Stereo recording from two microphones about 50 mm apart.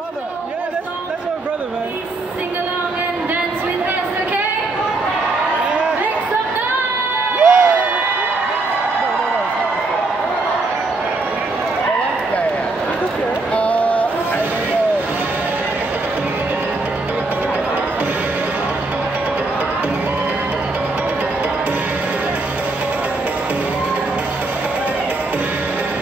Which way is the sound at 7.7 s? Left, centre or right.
Right.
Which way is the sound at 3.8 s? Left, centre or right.
Right.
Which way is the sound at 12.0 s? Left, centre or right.
Left.